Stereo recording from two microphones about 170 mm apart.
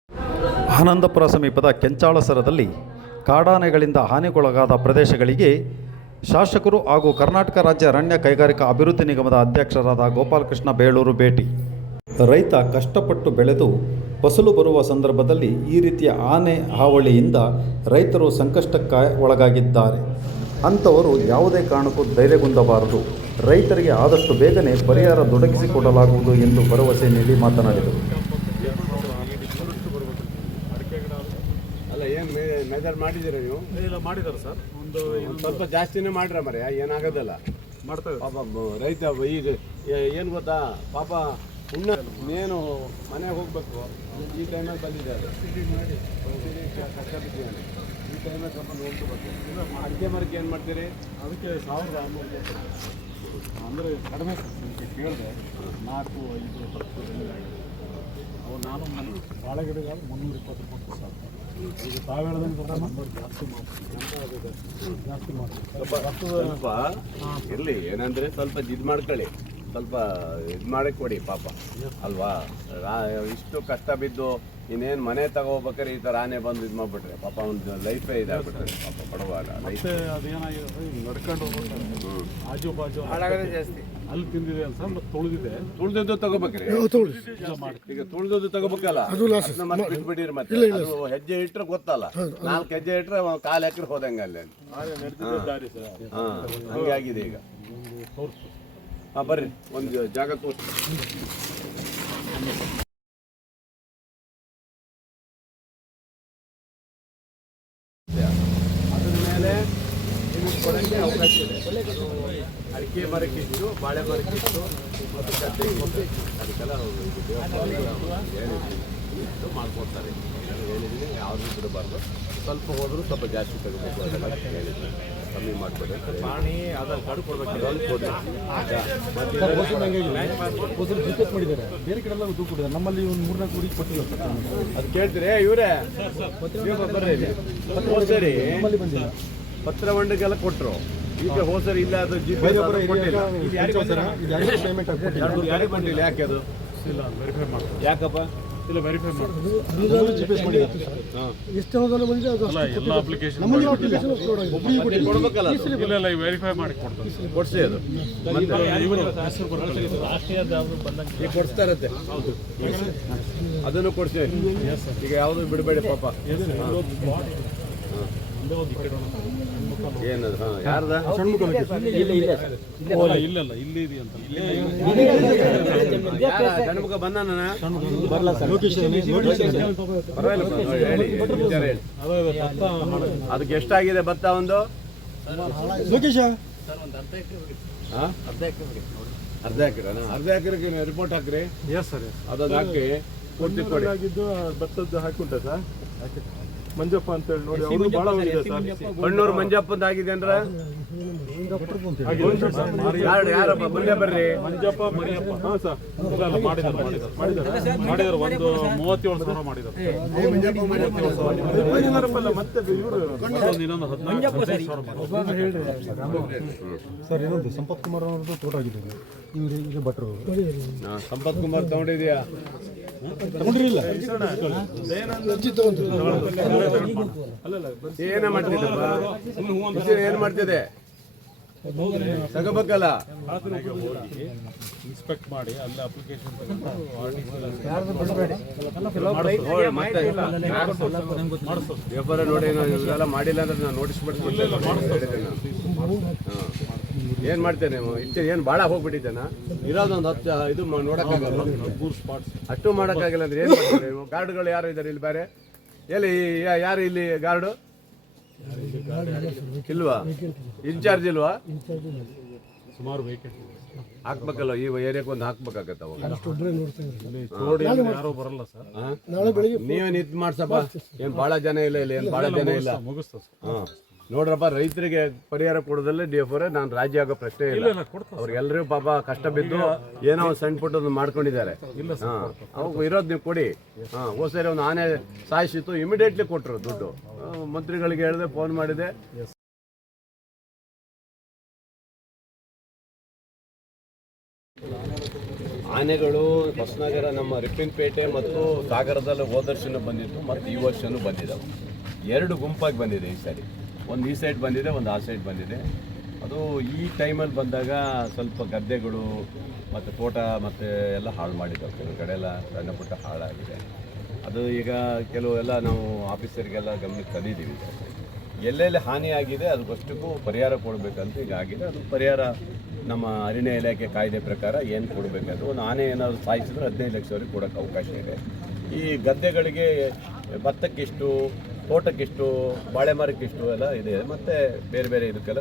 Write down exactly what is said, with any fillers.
ಆನಂದಪುರ ಸಮೀಪದ ಕೆಂಚಾಳಸರದಲ್ಲಿ ಕಾಡಾನೆಗಳಿಂದ ಹಾನಿಗೊಳಗಾದ ಪ್ರದೇಶಗಳಿಗೆ ಶಾಸಕರು ಹಾಗೂ ಕರ್ನಾಟಕ ರಾಜ್ಯ ಅರಣ್ಯ ಕೈಗಾರಿಕಾ ಅಭಿವೃದ್ಧಿ ನಿಗಮದ ಅಧ್ಯಕ್ಷರಾದ ಗೋಪಾಲಕೃಷ್ಣ ಬೇಳೂರು ಭೇಟಿ. ರೈತ ಕಷ್ಟಪಟ್ಟು ಬೆಳೆದು ಫಸಲು ಬರುವ ಸಂದರ್ಭದಲ್ಲಿ ಈ ರೀತಿಯ ಆನೆ ಹಾವಳಿಯಿಂದ ರೈತರು ಸಂಕಷ್ಟಕ್ಕೆ ಒಳಗಾಗಿದ್ದಾರೆ. ಅಂಥವರು ಯಾವುದೇ ಕಾರಣಕ್ಕೂ ಧೈರ್ಯಗುಂದಬಾರದು. ರೈತರಿಗೆ ಆದಷ್ಟು ಬೇಗನೆ ಪರಿಹಾರ ದೊರಕಿಸಿಕೊಡಲಾಗುವುದು ಎಂದು ಭರವಸೆ ನೀಡಿ ಮಾತನಾಡಿದರು. ಅಲ್ಲ ಏನು ಮೆಜರ್ ಮಾಡಿದ್ದೀರಾ ನೀವು? ಇಲ್ಲ ಮಾಡಿದ್ದಾರೆ ಸರ್. ಒಂದು ಸ್ವಲ್ಪ ಜಾಸ್ತಿನೇ ಮಾಡ್ರ ಮರೆ ಏನಾಗೋದಲ್ಲ ಮಾಡ್ತಾರೆ ಪಾಪ ರೈತ. ಈಗ ಏನು ಗೊತ್ತಾ ಪಾಪ ಪುಣ್ಯ ಇನ್ನೇನು ಮನೆಗೆ ಹೋಗಬೇಕು ಈ ಟೈಮಲ್ಲಿ ಬಂದಿದ್ದಾರೆ. ಕಷ್ಟ ಬಿಟ್ಟಿದ್ದಾನೆ ಈ ಟೈಮಲ್ಲಿ ಸ್ವಲ್ಪ ನೋಡ್ಕೋಬೇಕು. ಅಡಿಕೆ ಮರಕ್ಕೆ ಏನು ಮಾಡ್ತೀರಿ? ಅದಕ್ಕೆ ಸಾವಿರದ ಆರುನೂರು ಅಂದರೆ ಕಡಿಮೆ ಕೇಳಿದೆ. ನಾಲ್ಕು ಐದು ಹತ್ತು ಅವು ನಾನು ಮನೆ ಬಾಳೆ ಗಿಡಗಳು ಮುನ್ನೂರ ಇಪ್ಪತ್ತು ರೂಪಾಯಿ ಸಾಕು. ಈಗ ತಾವು ಹೇಳೋದನ್ನು ನಂಬರ್ ಜಾಸ್ತಿ ಮಾಡ್ತೀವಿ ಜಾಸ್ತಿ ಮಾಡ್ತೀವಿ ಸ್ವಲ್ಪ ಇರಲಿ. ಏನಂದರೆ ಸ್ವಲ್ಪ ಇದು ಮಾಡ್ಕೊಳ್ಳಿ, ಸ್ವಲ್ಪ ಇದು ಮಾಡಕ್ಕೆ ಕೊಡಿ ಪಾಪ ಅಲ್ವಾ. ಇಷ್ಟು ಕಷ್ಟ ಬಿದ್ದು ಇನ್ನೇನು ಮನೆ ತಗೋಬೇಕಾದ್ರೆ ಈ ಥರ ಆನೆ ಬಂದು ಇದು ಮಾಡಿಬಿಟ್ರೆ ಪಾಪ ಒಂದು ಲೈಫೇ ಇದಾಗ್ಬಿಟ್ರೆ ಪಾಪ ಪಡುವಾಗ ಮತ್ತೆ ಅದೇನಾಗಿದೆ ನಡ್ಕೊಂಡು ಹೋಗ್ಬಿಟ್ರೆ ಆಜು ಬಾಜು ಜಾಸ್ತಿ ಅಲ್ಲಿ ತಿಂದಿದೆ ಅಲ್ಲ ಸರ್. ತುಳಿದಿದೆ ತುಳಿದದ್ದು ತಗೋಬೇಕ್ರಿ. ಈಗ ತುಳಿದದ್ದು ತಗೋಬೇಕಲ್ಲ ಮತ್ತೆ ಬಿಟ್ಬಿಟ್ಟಿರಿ. ಮತ್ತೆ ಹೆಜ್ಜೆ ಇಟ್ಟರೆ ಗೊತ್ತಲ್ಲ, ನಾಲ್ಕು ಹೆಜ್ಜೆ ಇಟ್ಟರೆ ಕಾಲು ಎಕರೆ ಹೋದಂಗೆ ಅಲ್ಲಿ ಹಾಂ ಹಂಗೆ ಆಗಿದೆ ಈಗ. ಹಾಂ ಬರ್ರಿ ಒಂದು ಜಾಗ ತೋರಿಸಿ. ಅದ್ರ ಮೇಲೆ ನಿಮಗೆ ಕೊಡೋಕ್ಕೆ ಅವಕಾಶ ಇದೆ. ಅಡಿಕೆ ಮರಕ್ಕಿತ್ತು, ಬಾಳೆ ಮರಕ್ಕಿತ್ತು ಮತ್ತು ಗದ್ದೆಗೆ ಅದಕ್ಕೆಲ್ಲ ಇದು ಮಾಡ್ಕೊಡ್ತಾರೆ. ಹೇಳಿದ್ದೀನಿ ಯಾವ್ದು ಬಿಡಬಾರ್ದು. ಸ್ವಲ್ಪ ಹೋದರೂ ಸ್ವಲ್ಪ ಜಾಸ್ತಿ ತಗೋಬೇಕು ಅದೆಲ್ಲ ಹೇಳಿದ್ದೀನಿ. ಕಮ್ಮಿ ಮಾಡ್ಕೊಡಿ. ಪಾಣಿ ಅದ ಕಡು ಕೊಡ್ಬೇಕು ರಿಕ್ವೆಸ್ಟ್ ಮಾಡಿದ್ದಾರೆ. ಬೇರೆ ಕಡೆ ಎಲ್ಲ ದುಡ್ಡು ಕೊಟ್ಟಿದ್ದಾರೆ. ನಮ್ಮಲ್ಲಿ ಒಂದು ಮೂರ್ನಾಲ್ಕು ಊರಿಗೆ ಕೊಟ್ಟಿಲ್ಲ ಸರ್. ಅದು ಕೇಳ್ತೀರಿ ಇವರೇ ಬರ್ರಿ ಹೋಸರಿ ನಮ್ಮಲ್ಲಿ ಬಂದಿಲ್ಲ. ಪತ್ರ ಬಂಡಕ್ಕೆಲ್ಲ ಕೊಟ್ಟರು. ಈಗ ಹೋಸರಿ ಇಲ್ಲ ಅದು ಜಿ ಪೇಮೆಂಟ್ ಯಾರಿಗೆ ಬಂದಿಲ್ಲ. ಯಾಕೆ ಅದು ಇಲ್ಲ ವೆರಿಫೈ ಮಾಡ್ತಾರೆ. ಯಾಕಪ್ಪ ಇಲ್ಲ ವೆರಿಫೈ ಮಾಡಿ ಎಷ್ಟು ಎಲ್ಲ ಅಪ್ಲಿಕೇಶನ್ ಕೊಡ್ಬೇಕಲ್ಲ. ಇಲ್ಲ ಇಲ್ಲ ವೆರಿಫೈ ಮಾಡಿ ಕೊಡ್ತಾರೆ. ಕೊಡ್ಸಿ ಅದು ಈಗ ಕೊಡಿಸ್ತಾ ಇರತ್ತೆ. ಅದನ್ನು ಕೊಡ್ಸಿ. ಈಗ ಯಾವುದು ಬಿಡಬೇಡಿ ಪಾಪ. ಏನದು ಹಾಂ ಯಾರ್ದ ಇಲ್ಲಲ್ಲ ಇಲ್ಲಿ ಇದೆ ಅಂತ ಗಣಮುಖ ಬಂದಾನ ಅದಕ್ಕೆ ಎಷ್ಟಾಗಿದೆ ಭತ್ತ ಒಂದು ಲೋಕೇಶ ಅರ್ಧ ಎಕರೆ ಅರ್ಧ ಎಕರೆಗೆ ರಿಪೋರ್ಟ್ ಹಾಕ್ರಿ. Yes sir. ಅದೊಂದು ಹಾಕಿ ಪೂರ್ತಿ ಆಗಿದ್ದು ಭತ್ತದ್ದು ಹಾಕುಂಟಾ ಸರ್? ಮಂಜಪ್ಪ ಅಂತ ಹೇಳಿ ನೋಡಿ, ಅವರು ಬಹಳ ಬಣ್ಣೂರು ಮಂಜಪ್ಪಂದ ಆಗಿದೆ ಅಂದ್ರೆ ಯಾರಪ್ಪ ಮುಂದೆ ಬರ್ರಿ. ಮಂಜಪ್ಪ ಮರಿಯಪ್ಪ. ಹಾ ಸರ್ ಮಾಡಿದಾರೆ ಮಾಡಿದಾರೆ ಮಾಡಿದಾರೆ ಒಂದು ಮೂವತ್ತೇಳು ಸಾವಿರ ಮಾಡಿದಾರೆ. ಮತ್ತೆ ಇನ್ನೊಂದು ಹದಿನೈದು ಸಾವಿರ ಹೇಳ್ರಿ ಸರ್. ಇನ್ನೊಂದು ಸಂಪತ್ ಕುಮಾರ್ ಅವ್ರದ್ದು ತೋಟ ಆಗಿದೆ. ಇವ್ರಿಗೆ ಭಟ್ರು ಸಂಪತ್ ಕುಮಾರ್ ತಗೊಂಡಿದ್ಯಾ? ತಗೊಂಡಿರಲಿಲ್ಲ. ಏನೇ ಮಾಡ್ತಿದ್ದೆ ಏನ್ ಮಾಡ್ತಿದೆ ತಗೋಬೇಕಲ್ಲ. ಇನ್ಸ್ಪೆಕ್ಟ್ ಮಾಡಿ ಅಲ್ಲಿ ಅಪ್ಲಿಕೇಶನ್ ವ್ಯಾಪಾರ ನೋಡಿ ಇವೆಲ್ಲ ಮಾಡಿಲ್ಲ ಅಂದ್ರೆ ನಾನು ನೋಟಿಸ್ ಮಾಡ್ತೀನಿ. ಏನ್ ಮಾಡ್ತೇನೆ ಇಷ್ಟೇ ಏನು ಭಾಳ ಹೋಗ್ಬಿಟ್ಟಿದ್ದೇನಾ? ಇರೋದೊಂದು ಹತ್ತು ಇದು ನೋಡಕ್ಕಾಗಲ್ಲ, ಅಷ್ಟು ಮಾಡೋಕ್ಕಾಗಲ್ಲ ಅಂದ್ರೆ ಏನು ಮಾಡ್ತಾರೆ? ಗಾರ್ಡ್ಗಳು ಯಾರು ಇದ್ದಾರೆ ಇಲ್ಲಿ? ಬೇರೆ ಎಲ್ಲಿ ಯಾರು ಇಲ್ಲಿ ಗಾರ್ಡು ಇಲ್ವಾ? ಇನ್ಚಾರ್ಜ್ ಇಲ್ವಾ? ಸುಮಾರು ವೇಕೆಂಟ್ ಹಾಕ್ಬೇಕಲ್ಲ ಈ ಏರಿಯಾಕ್ಕೆ ಒಂದು ಹಾಕ್ಬೇಕಾಗತ್ತ. ಯಾರು ಬರಲ್ಲ ಸರ್. ನೀವೇ ನಿಂತು ಮಾಡ್ಸಪ್ಪ. ಏನ್ ಭಾಳ ಜನ ಇಲ್ಲ ಇಲ್ಲಿ, ಏನ್ ಭಾಳ ಜನ ಇಲ್ಲ. ಹಾ ನೋಡ್ರಪ್ಪ, ರೈತರಿಗೆ ಪರಿಹಾರ ಕೊಡೋದಲ್ಲೇ ಡಿ ಎಫ್ ಅವರೇ ನಾನು ರಾಜ್ಯ ಆಗೋ ಪ್ರಶ್ನೆ ಇಲ್ಲ. ಅವ್ರಿಗೆಲ್ಲರೂ ಪಾಪ ಕಷ್ಟ ಬಿದ್ದು ಏನೋ ಒಂದು ಸಣ್ಣ ಪುಟ್ಟದ್ದು ಮಾಡ್ಕೊಂಡಿದ್ದಾರೆ. ಹಾ ಅವಾಗ ಇರೋದು ನೀವು ಕೊಡಿ. ಹಾ ಹೋದ ಸರಿ ಒಂದು ಆನೆ ಸಾಯಿಸಿತ್ತು, ಇಮಿಡಿಯೇಟ್ಲಿ ಕೊಟ್ಟರು ದುಡ್ಡು. ಮಂತ್ರಿಗಳಿಗೆ ಹೇಳಿದೆ, ಫೋನ್ ಮಾಡಿದೆ. ಆನೆಗಳು ಹೊಸನಗರ ನಮ್ಮ ರಿಪ್ಪಿನಪೇಟೆ ಮತ್ತು ಸಾಗರದಲ್ಲಿ ಹೋದ ವರ್ಷನೂ ಬಂದಿತ್ತು ಮತ್ತು ಈ ವರ್ಷನೂ ಬಂದಿದ್ದಾವೆ. ಎರಡು ಗುಂಪಾಗಿ ಬಂದಿದೆ ಈ ಸಾರಿ. ಒಂದು ಈ ಸೈಡ್ ಬಂದಿದೆ, ಒಂದು ಆ ಸೈಡ್ ಬಂದಿದೆ. ಅದು ಈ ಟೈಮಲ್ಲಿ ಬಂದಾಗ ಸ್ವಲ್ಪ ಗದ್ದೆಗಳು ಮತ್ತು ತೋಟ ಮತ್ತು ಎಲ್ಲ ಹಾಳು ಮಾಡಿದ್ದಾವೆ. ಕೆಲವು ಕಡೆ ಎಲ್ಲ ಸಣ್ಣ ಪುಟ್ಟ ಹಾಳಾಗಿದೆ. ಅದು ಈಗ ಕೆಲವು ಎಲ್ಲ ನಾವು ಆಫೀಸರಿಗೆಲ್ಲ ಗಮನಕ್ಕೆ ತಂದಿದ್ದೀವಿ. ಎಲ್ಲೆಲ್ಲಿ ಹಾನಿ ಆಗಿದೆ ಅದಕ್ಕಷ್ಟಕ್ಕೂ ಪರಿಹಾರ ಕೊಡಬೇಕಂತ ಈಗ ಆಗಿದೆ. ಅದು ಪರಿಹಾರ ನಮ್ಮ ಅರಣ್ಯ ಇಲಾಖೆ ಕಾಯ್ದೆ ಪ್ರಕಾರ ಏನು ಕೊಡಬೇಕಂತ, ಒಂದು ಆನೆ ಏನಾದರೂ ಸಾಯಿಸಿದ್ರೆ ಹದಿನೈದು ಲಕ್ಷವರೆಗೆ ಕೊಡೋಕ್ಕೆ ಅವಕಾಶ ಇದೆ. ಈ ಗದ್ದೆಗಳಿಗೆ ಭತ್ತಕ್ಕಿಷ್ಟು, ತೋಟಕ್ಕಿಷ್ಟು, ಬಾಳೆ ಮರಕ್ಕಿಷ್ಟು ಎಲ್ಲ ಇದೆ. ಮತ್ತು ಬೇರೆ ಬೇರೆ ಇದಕ್ಕೆಲ್ಲ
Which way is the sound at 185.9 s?
50° right (ahead or behind).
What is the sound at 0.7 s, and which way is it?
A man's voice, 55° right (ahead or behind).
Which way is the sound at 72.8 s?
25° left (ahead or behind).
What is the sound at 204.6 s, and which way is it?
Speech, 10° left (ahead or behind).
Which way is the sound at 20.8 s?
20° right (ahead or behind).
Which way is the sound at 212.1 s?
20° right (ahead or behind).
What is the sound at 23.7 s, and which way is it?
Speech, 10° right (ahead or behind).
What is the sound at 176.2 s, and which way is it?
Speech, 20° right (ahead or behind).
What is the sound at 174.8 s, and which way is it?
Speech, 45° right (ahead or behind).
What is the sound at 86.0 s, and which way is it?
Speech, 35° left (ahead or behind).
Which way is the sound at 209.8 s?
65° right (ahead or behind).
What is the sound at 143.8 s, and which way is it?
Speech, 40° right (ahead or behind).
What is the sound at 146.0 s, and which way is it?
A man's voice, 45° left (ahead or behind).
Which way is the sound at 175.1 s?
55° right (ahead or behind).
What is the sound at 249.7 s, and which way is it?
A man's voice, 30° right (ahead or behind).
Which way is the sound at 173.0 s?
35° left (ahead or behind).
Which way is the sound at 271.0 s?
30° right (ahead or behind).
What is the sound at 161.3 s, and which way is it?
Speech, 65° left (ahead or behind).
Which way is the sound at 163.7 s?
35° left (ahead or behind).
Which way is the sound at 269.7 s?
45° right (ahead or behind).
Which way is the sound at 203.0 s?
15° right (ahead or behind).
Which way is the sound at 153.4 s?
55° right (ahead or behind).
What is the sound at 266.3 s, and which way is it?
Speech, 45° left (ahead or behind).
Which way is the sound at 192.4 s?
40° right (ahead or behind).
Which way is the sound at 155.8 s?
Centre (ahead or behind).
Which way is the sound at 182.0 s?
30° left (ahead or behind).